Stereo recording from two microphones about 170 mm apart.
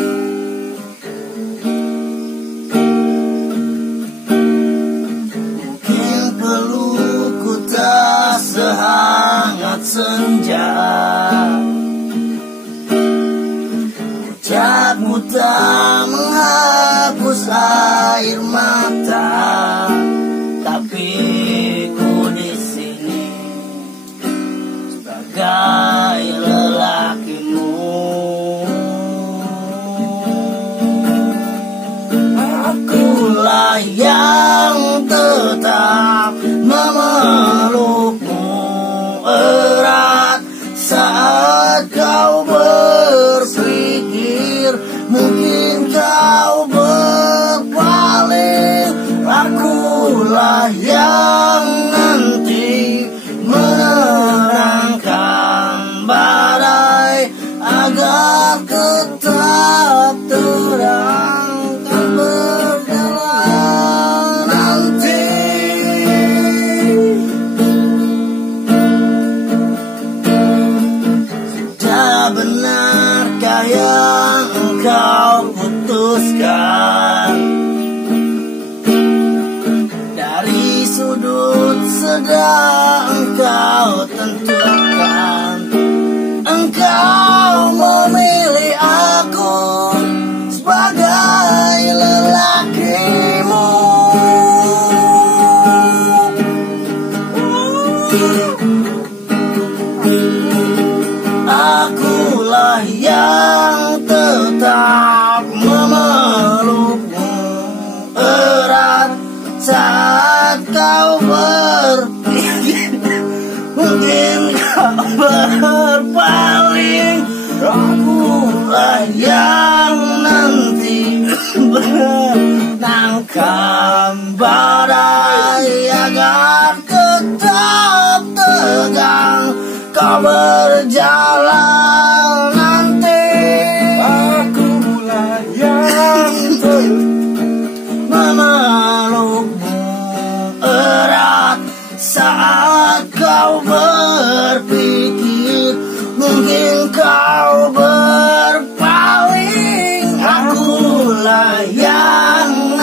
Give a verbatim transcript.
Mungkin pelukku tak sehangat senja, ucapmu tak menghapus air mata, tapi ku di sini sebagai lelakimu. Akulah yang tetap memelukmu erat saat kau berpikir mungkin kau berpaling. Akulah yang nanti menerangkan badai agar tetap terang dan berjalan nanti. Sudah benarkah yang engkau putuskan dari sudut sedang engkau tentukan? Engkau memilih aku sebagai lelakimu. Akulah yang tetap memelukmu erat saat kau berpikir mungkin kau berpaling. Akulah yang nanti menangkan badai agar tetap tegang kau berjalan nanti. Akulah yang memelukmu erat saat kau berpikir mungkin kau berpaling. Akulah yang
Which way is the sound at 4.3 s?
5° left (ahead or behind).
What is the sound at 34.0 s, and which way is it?
Music, 20° right (ahead or behind).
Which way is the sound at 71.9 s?
20° right (ahead or behind).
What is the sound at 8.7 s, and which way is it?
Chant, 20° right (ahead or behind).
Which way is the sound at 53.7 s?
20° right (ahead or behind).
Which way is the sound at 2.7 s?
5° left (ahead or behind).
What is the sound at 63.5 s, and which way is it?
Music, 20° right (ahead or behind).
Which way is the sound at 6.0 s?
20° right (ahead or behind).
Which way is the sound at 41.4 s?
20° right (ahead or behind).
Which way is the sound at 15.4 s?
20° right (ahead or behind).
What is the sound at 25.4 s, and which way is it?
Music, 20° right (ahead or behind).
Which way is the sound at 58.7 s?
20° right (ahead or behind).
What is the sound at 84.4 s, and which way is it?
Music, 55° left (ahead or behind).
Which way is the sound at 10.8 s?
20° right (ahead or behind).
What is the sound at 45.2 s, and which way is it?
Music, 20° right (ahead or behind).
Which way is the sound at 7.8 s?
20° right (ahead or behind).